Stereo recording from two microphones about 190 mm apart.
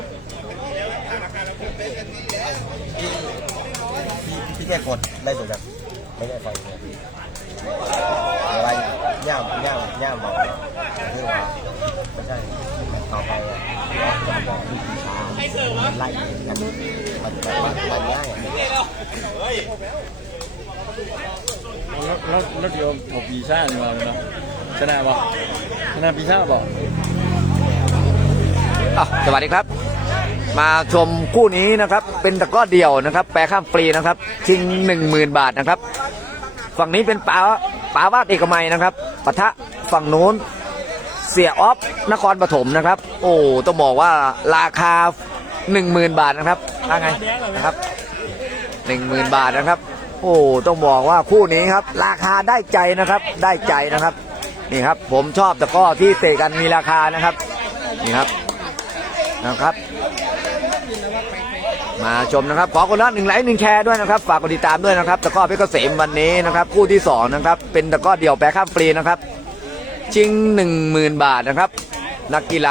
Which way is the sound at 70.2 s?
Centre (ahead or behind).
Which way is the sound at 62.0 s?
Centre (ahead or behind).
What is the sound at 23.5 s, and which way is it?
Speech, 60° right (ahead or behind).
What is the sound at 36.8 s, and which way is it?
A man's voice, 10° left (ahead or behind).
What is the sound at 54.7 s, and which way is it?
A man's voice, 10° right (ahead or behind).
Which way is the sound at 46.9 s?
10° right (ahead or behind).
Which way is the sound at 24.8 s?
60° right (ahead or behind).